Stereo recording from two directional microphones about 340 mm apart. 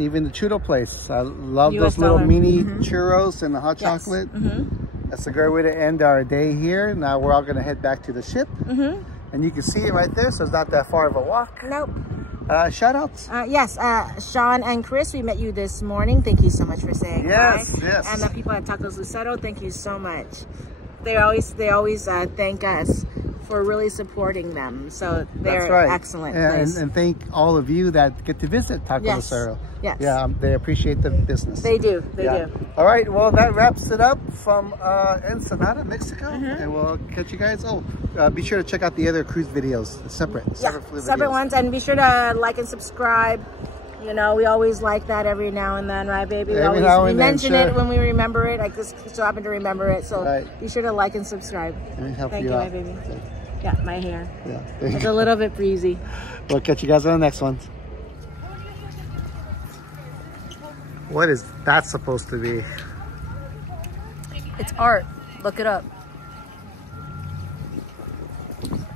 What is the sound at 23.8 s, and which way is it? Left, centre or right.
Speech, centre.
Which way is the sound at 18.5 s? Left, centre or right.
Left.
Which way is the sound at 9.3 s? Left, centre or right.
Centre.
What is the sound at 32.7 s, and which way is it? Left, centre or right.
Speech, centre.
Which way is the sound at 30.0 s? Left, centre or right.
Centre.